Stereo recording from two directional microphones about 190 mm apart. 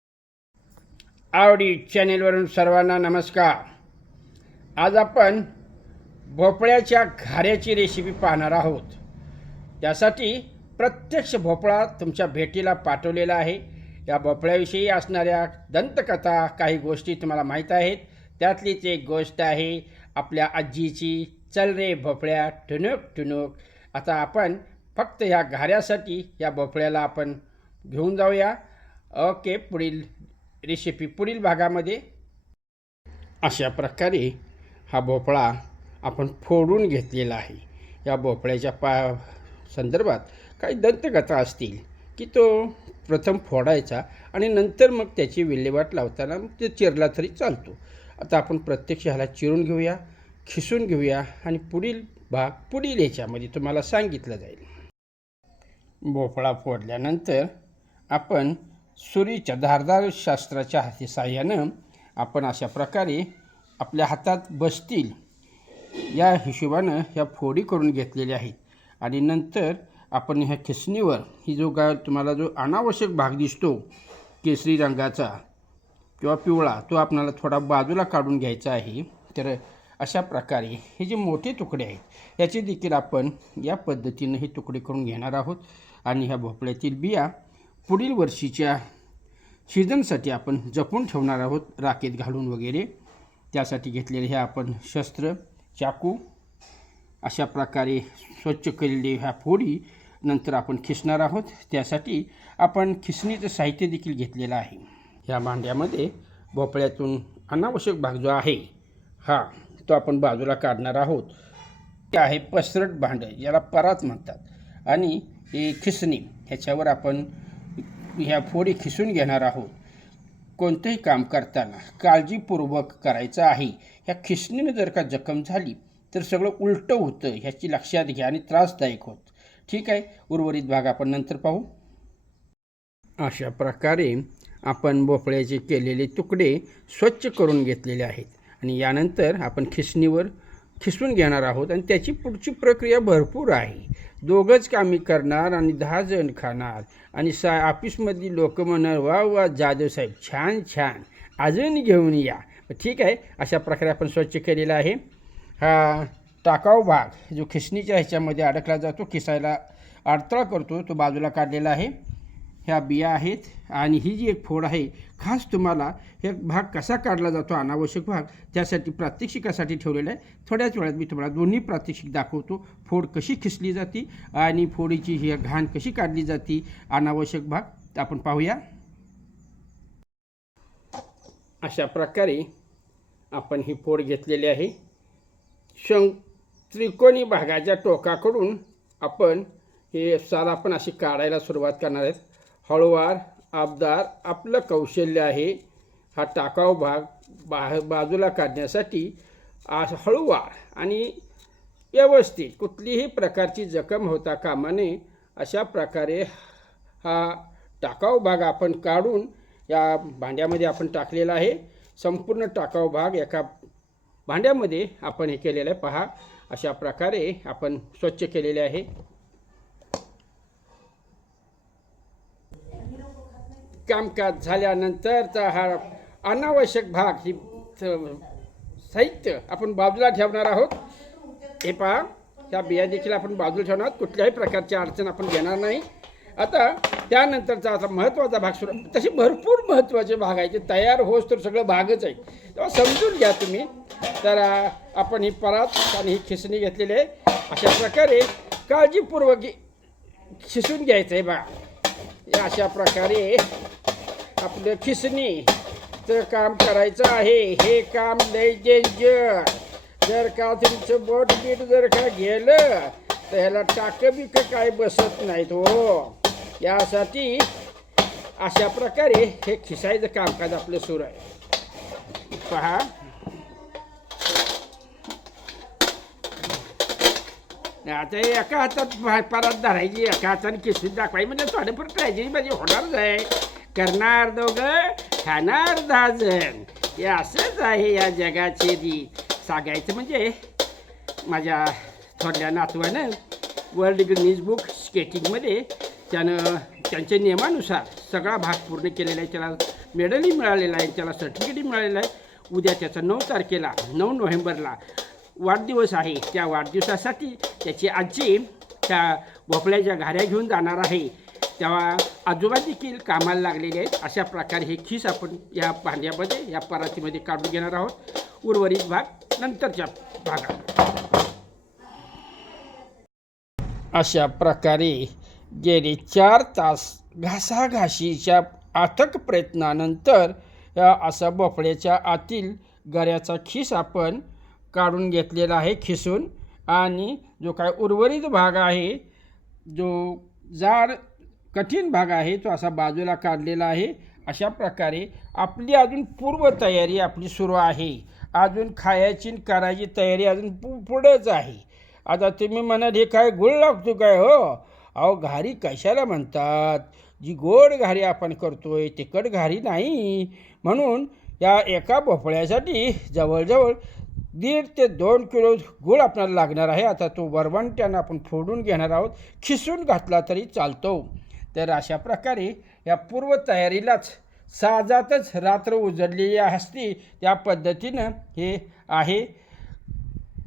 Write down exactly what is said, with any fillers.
आवडी चॅनेलवरून सर्वांना नमस्कार। आज आपण भोपळ्याच्या घाऱ्याची रेसिपी पाहणार आहोत। त्यासाठी प्रत्यक्ष भोपळा तुमच्या भेटीला पाठवलेला आहे। या भोपळ्याविषयी असणाऱ्या दंतकथा काही गोष्टी तुम्हाला माहीत आहेत। त्यातलीच एक गोष्ट आहे आपल्या आजीची, चल रे भोपळ्या टुनुक टुनुक। आता आपण फक्त ह्या घाऱ्यासाठी या भोपळ्याला आपण घेऊन जाऊया। ओके, पुढील रेसिपी पुढील भागामध्ये। अशा प्रकारे हा भोपळा आपण फोडून घेतलेला आहे। या भोपळ्याच्या पा संदर्भात काही दंतकथा असतील की तो प्रथम फोडायचा आणि नंतर मग त्याची विल्हेवाट लावताना ते चिरला तरी चालतो। आता आपण प्रत्यक्ष ह्याला चिरून घेऊया, खिसून घेऊया आणि पुढील भाग पुढील याच्यामध्ये तुम्हाला सांगितलं जाईल। भोपळा फोडल्यानंतर आपण सुरीच्या धारदार शास्त्राच्या हाती साह्यानं आपण अशा प्रकारे आपल्या हातात बसतील या हिशोबानं ह्या फोडी करून घेतलेल्या आहेत। आणि नंतर आपण ह्या खिसणीवर ही जो का तुम्हाला जो अनावश्यक भाग दिसतो केसरी रंगाचा किंवा पिवळा, तो आपल्याला थोडा बाजूला काढून घ्यायचा आहे। तर अशा प्रकारे हे जे मोठे तुकडे आहेत याचे देखील आपण या पद्धतीनं हे तुकडे करून घेणार आहोत। आणि ह्या भोपळ्यातील बिया पुढील वर्षीच्या सीझनसाठी आपण जपून ठेवणार आहोत, राखेत घालून वगैरे। त्यासाठी घेतलेले हे आपण शस्त्र, चाकू, अशा प्रकारे स्वच्छ केलेली ह्या फोडी नंतर आपण खिसणार आहोत। त्यासाठी आपण खिसणीचं साहित्य देखील घेतलेलं आहे। ह्या भांड्यामध्ये भोपळ्यातून अनावश्यक भाग जो आहे हा तो आपण बाजूला काढणार आहोत। ते आहे पसरट भांडं, याला परात म्हणतात। आणि ही खिसणी ह्याच्यावर आपण ह्या फोडी खिसून घेणार आहोत। कोणतंही काम करताना काळजीपूर्वक करायचं आहे। ह्या खिसणीनं जर का जखम झाली तर सगळं उलटं होतं, ह्याची लक्षात घ्या आणि त्रासदायक होत। ठीक आहे, उर्वरित भाग आपण नंतर पाहू। अशा प्रकारे आपण भोपळ्याचे केलेले तुकडे स्वच्छ करून घेतलेले आहेत आणि यानंतर आपण खिसणीवर खिसून घेणार आहोत। आणि त्याची पुढची प्रक्रिया भरपूर आहे। दोघंच कामी करणार आणि दहा जण खाणार आणि सा ऑफिसमधली लोक म्हणणार वा वा जाधव साहेब छान छान, अजून घेऊन या। ठीक आहे, अशा प्रकारे आपण स्वच्छ केलेला आहे। हा टाकाऊ भाग जो खिसणीच्या ह्याच्यामध्ये अडकला जातो, खिसायला अडथळा करतो, तो बाजूला काढलेला आहे। ह्या बिया आहेत आणि ही जी एक फोड आहे, खास तुम्हाला हे भाग कसा काढला जातो अनावश्यक भाग त्यासाठी प्रात्यक्षिकासाठी ठेवलेला आहे। थोड्याच वेळात मी तुम्हाला दोन्ही प्रात्यक्षिक दाखवतो, फोड कशी खिसली जाते आणि फोडीची ही घाण कशी काढली जाते अनावश्यक भाग आपण पाहूया। अशा प्रकारे आपण ही फोड घेतलेली आहे। शं त्रिकोणी भागाच्या टोकाकडून आपण हे साल आपण अशी काढायला सुरुवात करणार आहेत। हळूवार आबदार आपलं कौशल्य आहे। हा टाकाऊ भाग बा बाजूला काढण्यासाठी हळूवार आणि व्यवस्थित कुठलीही प्रकारची जखम होता कामा नये अशा प्रकारे हा टाकाऊ भाग आपण काढून या भांड्यामध्ये आपण टाकलेला आहे। संपूर्ण टाकाऊ भाग एका भांड्यामध्ये आपण हे केलेलं आहे। पहा अशा प्रकारे आपण स्वच्छ केलेले आहे। कामकाज झाल्यानंतरचा हा अनावश्यक भाग ही साहित्य आपण बाजूला ठेवणार आहोत। हे पहा ह्या बिया देखील आपण बाजूला ठेवणार आहोत, कुठल्याही प्रकारची अडचण आपण घेणार नाही। आता त्यानंतरचा आता महत्त्वाचा भाग सुरू, तसे भरपूर महत्त्वाचे भाग आहे जे तयार होस तर सगळं भागच आहे, तेव्हा समजून घ्या तुम्ही। तर आपण ही परात आणि ही खिसणी घेतलेली आहे, अशा प्रकारे काळजीपूर्वक खिसून घ्यायचं आहे। बघा अशा प्रकारे आपलं खिसणीचं काम करायचं आहे। हे काम लय डेंजर, जर का तुमचं बोट बीट जर का गेलं तर ह्याला टाकं बिकं काय बसत नाहीत हो। यासाठी अशा प्रकारे हे खिसायचं कामकाज आपलं सुरू आहे। पहा आता एका हातात परात धरायची, एका हाताने खिसून दाखवायची, म्हणजे थोडंफार ट्रॅजेडी म्हणजे होणारच आहे। करणार दोघं खाणार दहा जण, हे असंच आहे या जगाचे रीत। सांगायचं म्हणजे माझ्या थोडल्या नातवानं वर्ल्ड गिनीज बुक स्केटिंगमध्ये त्यानं त्यांच्या नियमानुसार सगळा भाग पूर्ण केलेला आहे, त्याला मेडलही मिळालेला आहे, त्याला सर्टिफिकेटही मिळालेलं आहे। उद्या त्याचा नऊ तारखेला नऊ नोव्हेंबरला वाढदिवस आहे। त्या वाढदिवसासाठी त्याची आजी त्या भोपळ्याच्या घाऱ्या घेऊन जाणार आहे, तेव्हा आजोबा देखील कामाला लागलेले आहेत। अशा प्रकारे हे खिस आपण या भांड्यामध्ये या परातीमध्ये काढून घेणार आहोत। उर्वरित भाग नंतरच्या भागात। अशा प्रकारे गेले चार तास घासाघाशीच्या अथक प्रयत्नानंतर असा भोपळ्याच्या आतील गऱ्याचा खिस आपण काढून घेतलेला आहे खिसून, आणि जो काय उर्वरित भाग आहे, जो जाड कठीण भाग आहे, तो असा बाजूला काढलेला आहे। अशा प्रकारे आपली अजून पूर्वतयारी आपली सुरू आहे। अजून खायची करायची तयारी अजून पु पुढेच आहे। आता तुम्ही म्हणाल हे काय गुळ लागतो काय हो? अहो घारी कशाला म्हणतात, जी गोड घारी आपण करतोय तिखट घारी नाही। म्हणून या एका भोपळ्यासाठी जवळजवळ दीड ते दोन किलो गुळ आपल्याला लागणार आहे। आता तो वरवंट्यानं आपण फोडून घेणार आहोत, खिसून घातला तरी चालतो। तर अशा प्रकारे या पूर्वतयारीलाच साजातच रात्र उजडलेली असती, त्या पद्धतीनं हे आहे।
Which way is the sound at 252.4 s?
5° left (ahead or behind).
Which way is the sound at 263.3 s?
5° left (ahead or behind).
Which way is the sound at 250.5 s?
5° left (ahead or behind).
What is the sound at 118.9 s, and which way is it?
Speech, centre (ahead or behind).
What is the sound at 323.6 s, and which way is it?
Music, centre (ahead or behind).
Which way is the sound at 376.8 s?
5° right (ahead or behind).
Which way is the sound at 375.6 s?
10° left (ahead or behind).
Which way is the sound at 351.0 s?
15° left (ahead or behind).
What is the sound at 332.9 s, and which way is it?
Speech, 5° right (ahead or behind).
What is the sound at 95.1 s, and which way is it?
Speech, 5° left (ahead or behind).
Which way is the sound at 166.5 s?
5° left (ahead or behind).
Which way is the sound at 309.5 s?
5° right (ahead or behind).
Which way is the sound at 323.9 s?
Centre (ahead or behind).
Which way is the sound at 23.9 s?
5° left (ahead or behind).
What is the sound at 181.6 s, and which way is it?
Speech, 10° left (ahead or behind).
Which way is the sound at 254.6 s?
5° left (ahead or behind).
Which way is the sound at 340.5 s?
5° right (ahead or behind).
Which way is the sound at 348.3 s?
10° left (ahead or behind).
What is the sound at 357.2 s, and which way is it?
Speech, centre (ahead or behind).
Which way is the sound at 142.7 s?
Centre (ahead or behind).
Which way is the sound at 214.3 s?
5° left (ahead or behind).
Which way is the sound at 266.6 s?
5° left (ahead or behind).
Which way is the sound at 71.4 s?
5° left (ahead or behind).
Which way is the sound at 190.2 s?
10° left (ahead or behind).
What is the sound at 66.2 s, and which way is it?
Speech, 5° left (ahead or behind).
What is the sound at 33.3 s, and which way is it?
A man's voice, 5° left (ahead or behind).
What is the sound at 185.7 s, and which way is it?
Speech, 10° left (ahead or behind).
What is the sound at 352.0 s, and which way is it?
Speech, centre (ahead or behind).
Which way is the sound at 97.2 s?
5° left (ahead or behind).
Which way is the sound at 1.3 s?
5° left (ahead or behind).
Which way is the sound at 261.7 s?
5° left (ahead or behind).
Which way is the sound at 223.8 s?
Centre (ahead or behind).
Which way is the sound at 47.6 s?
5° left (ahead or behind).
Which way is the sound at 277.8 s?
Centre (ahead or behind).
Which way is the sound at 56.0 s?
5° left (ahead or behind).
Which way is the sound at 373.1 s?
5° right (ahead or behind).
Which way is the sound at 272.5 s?
Centre (ahead or behind).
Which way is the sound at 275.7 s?
Centre (ahead or behind).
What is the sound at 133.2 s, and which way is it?
Speech, 5° right (ahead or behind).